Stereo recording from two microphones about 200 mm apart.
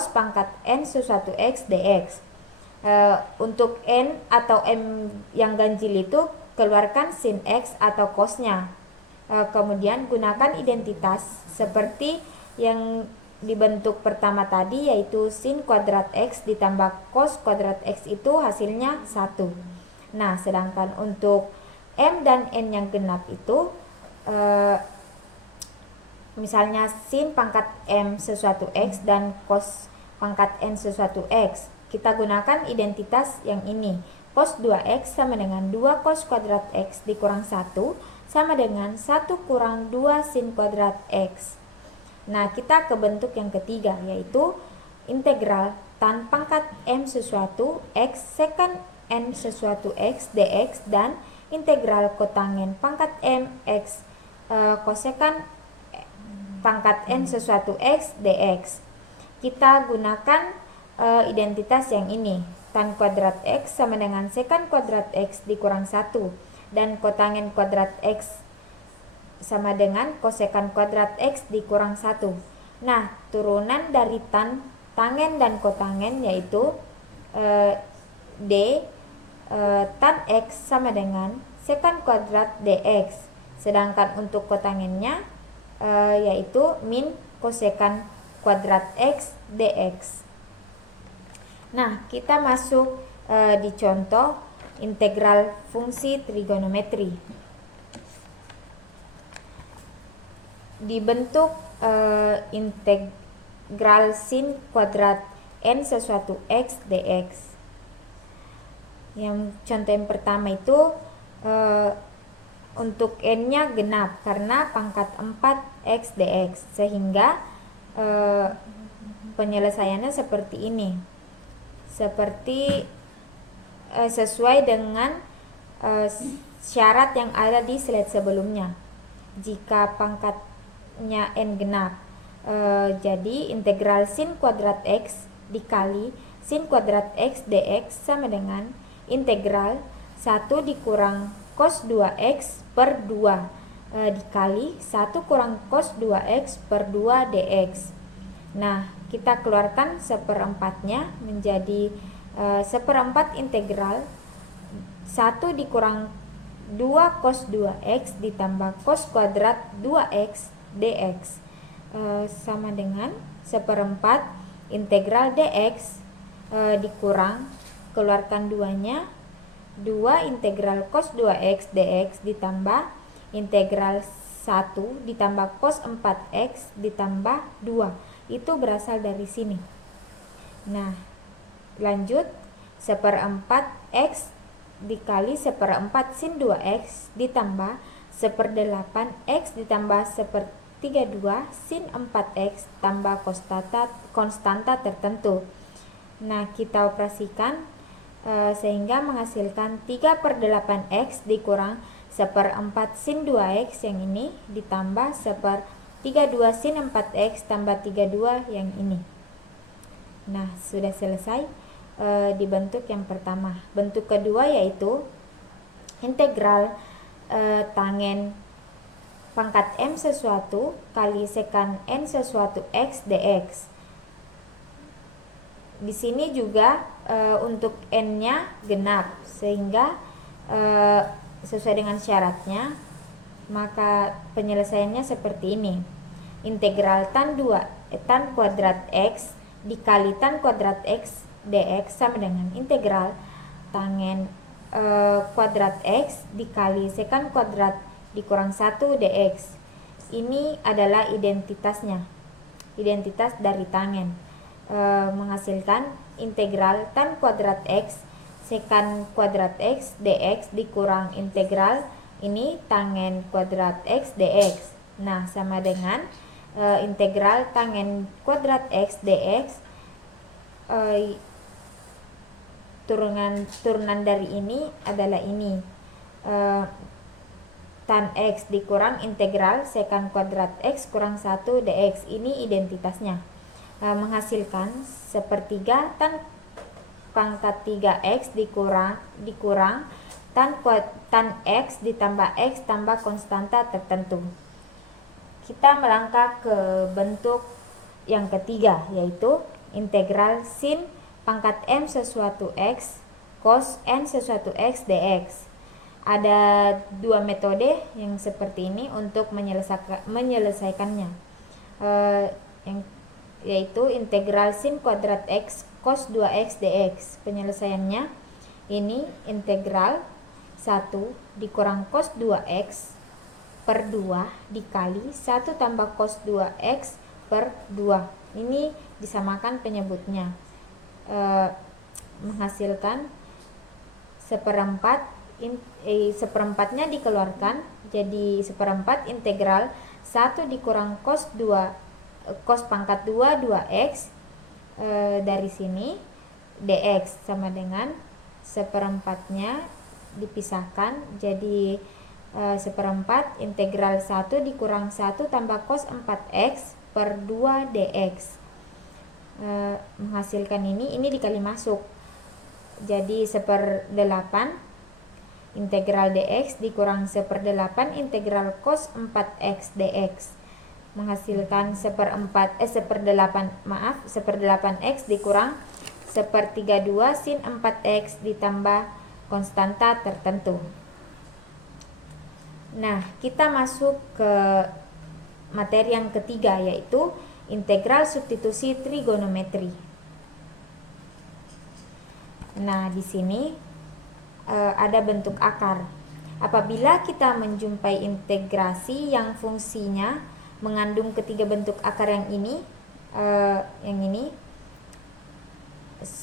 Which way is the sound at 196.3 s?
35° left (ahead or behind).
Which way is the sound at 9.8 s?
35° left (ahead or behind).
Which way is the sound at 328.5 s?
35° left (ahead or behind).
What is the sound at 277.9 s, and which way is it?
A woman's voice, 35° left (ahead or behind).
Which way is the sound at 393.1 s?
35° left (ahead or behind).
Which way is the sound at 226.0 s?
35° left (ahead or behind).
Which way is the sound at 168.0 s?
35° left (ahead or behind).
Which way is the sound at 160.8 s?
35° left (ahead or behind).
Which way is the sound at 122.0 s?
35° left (ahead or behind).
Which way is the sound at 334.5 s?
35° left (ahead or behind).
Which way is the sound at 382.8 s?
35° left (ahead or behind).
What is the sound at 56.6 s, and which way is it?
A woman's voice, 35° left (ahead or behind).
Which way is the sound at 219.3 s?
35° left (ahead or behind).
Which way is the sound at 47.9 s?
35° left (ahead or behind).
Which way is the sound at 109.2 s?
35° left (ahead or behind).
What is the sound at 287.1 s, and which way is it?
A woman's voice, 35° left (ahead or behind).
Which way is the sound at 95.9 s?
35° left (ahead or behind).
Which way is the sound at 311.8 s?
35° left (ahead or behind).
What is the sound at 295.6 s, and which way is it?
A woman's voice, 40° left (ahead or behind).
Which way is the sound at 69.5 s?
35° left (ahead or behind).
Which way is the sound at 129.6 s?
35° left (ahead or behind).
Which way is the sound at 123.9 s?
35° left (ahead or behind).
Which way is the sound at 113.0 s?
35° left (ahead or behind).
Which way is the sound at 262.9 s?
35° left (ahead or behind).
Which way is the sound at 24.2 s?
35° left (ahead or behind).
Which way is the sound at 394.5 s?
35° left (ahead or behind).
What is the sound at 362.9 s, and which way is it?
A woman's voice, 35° left (ahead or behind).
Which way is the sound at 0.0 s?
35° left (ahead or behind).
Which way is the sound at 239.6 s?
35° left (ahead or behind).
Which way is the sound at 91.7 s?
35° left (ahead or behind).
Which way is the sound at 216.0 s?
35° left (ahead or behind).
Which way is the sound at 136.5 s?
35° left (ahead or behind).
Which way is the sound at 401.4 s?
35° left (ahead or behind).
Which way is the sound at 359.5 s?
35° left (ahead or behind).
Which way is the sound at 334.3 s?
35° left (ahead or behind).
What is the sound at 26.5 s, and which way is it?
A woman's voice, 35° left (ahead or behind).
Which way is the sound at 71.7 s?
35° left (ahead or behind).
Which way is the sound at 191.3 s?
35° left (ahead or behind).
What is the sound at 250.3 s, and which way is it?
A woman's voice, 35° left (ahead or behind).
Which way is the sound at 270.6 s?
40° left (ahead or behind).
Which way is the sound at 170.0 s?
35° left (ahead or behind).